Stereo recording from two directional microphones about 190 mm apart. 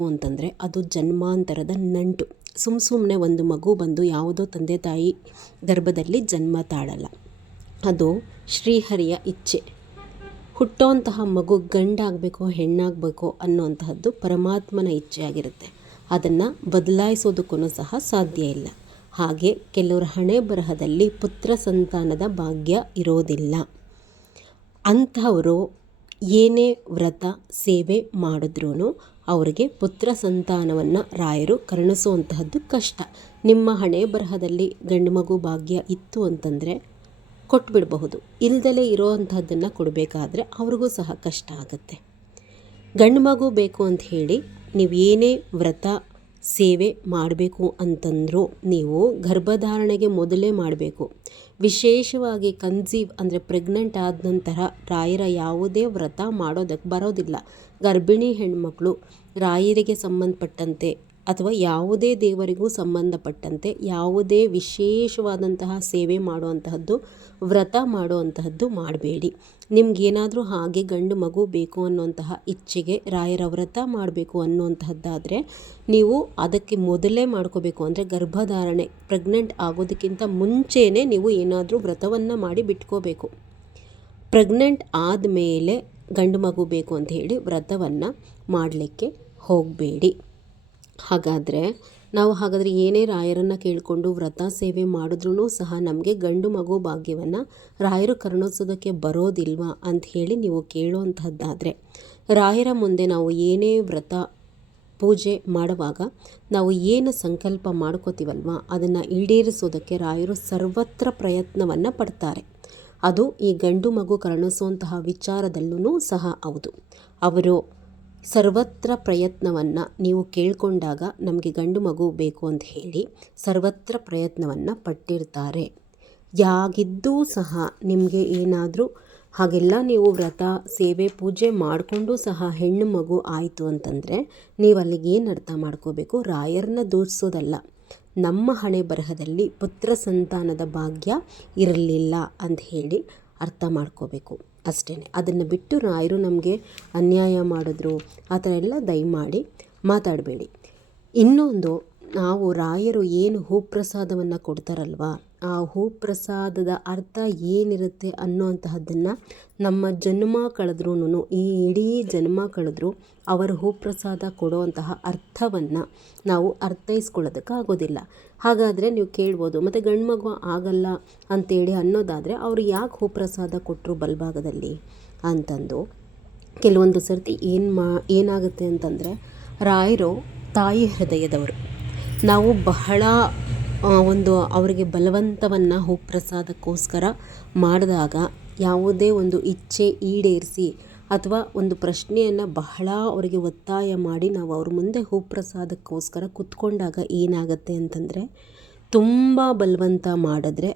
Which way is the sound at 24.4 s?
30° right (ahead or behind).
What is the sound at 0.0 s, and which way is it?
A woman's voice, 30° right (ahead or behind).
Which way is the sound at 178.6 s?
15° right (ahead or behind).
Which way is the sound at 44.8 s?
30° right (ahead or behind).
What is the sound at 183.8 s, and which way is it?
A woman's voice, 35° right (ahead or behind).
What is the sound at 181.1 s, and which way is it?
Speech, 35° right (ahead or behind).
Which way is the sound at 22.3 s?
25° right (ahead or behind).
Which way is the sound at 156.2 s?
15° right (ahead or behind).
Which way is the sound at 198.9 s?
5° right (ahead or behind).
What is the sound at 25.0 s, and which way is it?
A woman's voice, 25° right (ahead or behind).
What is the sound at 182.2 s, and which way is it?
A woman's voice, 15° right (ahead or behind).